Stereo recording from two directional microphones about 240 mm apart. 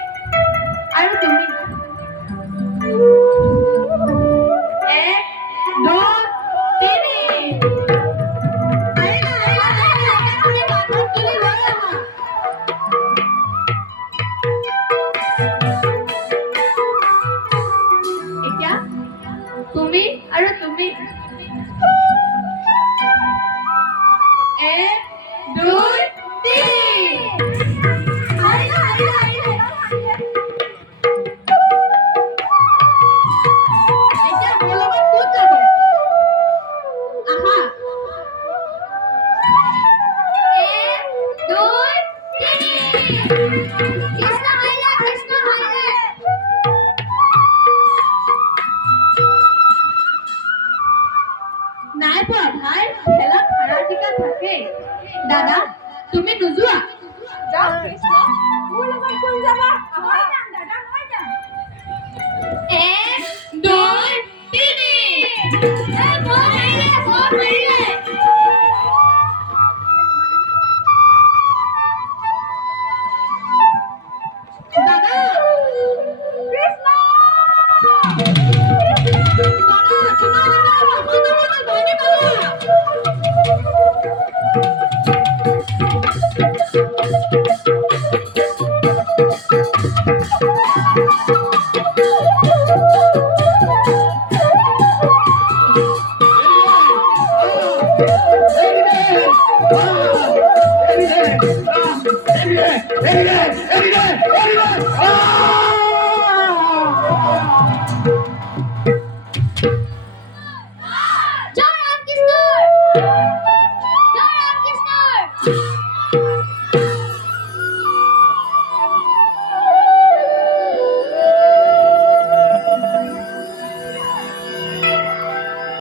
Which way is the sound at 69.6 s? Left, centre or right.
Centre.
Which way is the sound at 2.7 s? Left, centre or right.
Centre.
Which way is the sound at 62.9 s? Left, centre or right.
Centre.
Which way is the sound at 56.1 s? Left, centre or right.
Centre.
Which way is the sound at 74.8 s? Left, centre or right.
Centre.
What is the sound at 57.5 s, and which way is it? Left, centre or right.
Music, centre.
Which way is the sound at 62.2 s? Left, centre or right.
Centre.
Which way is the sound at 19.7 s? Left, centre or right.
Centre.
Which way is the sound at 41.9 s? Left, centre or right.
Centre.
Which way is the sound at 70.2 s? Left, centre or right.
Centre.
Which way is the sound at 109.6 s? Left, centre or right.
Centre.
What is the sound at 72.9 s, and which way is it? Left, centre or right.
Music, centre.